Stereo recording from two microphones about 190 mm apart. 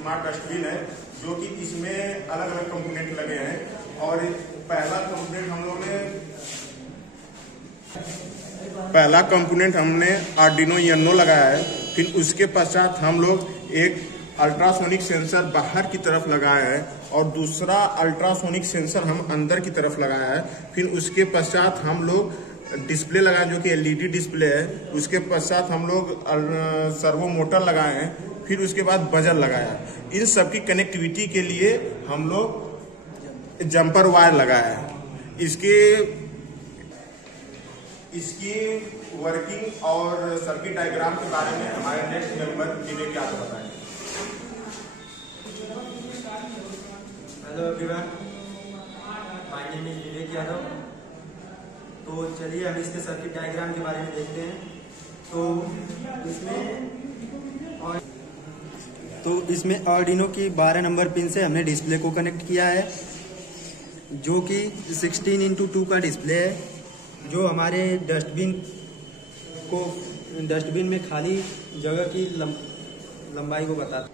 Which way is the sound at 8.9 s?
50° left (ahead or behind).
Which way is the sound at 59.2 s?
45° left (ahead or behind).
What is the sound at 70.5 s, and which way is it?
A man's voice, 30° left (ahead or behind).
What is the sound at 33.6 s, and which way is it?
A man's voice, 45° left (ahead or behind).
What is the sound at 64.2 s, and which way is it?
A man's voice, 60° left (ahead or behind).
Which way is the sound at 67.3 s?
50° left (ahead or behind).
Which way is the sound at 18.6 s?
45° left (ahead or behind).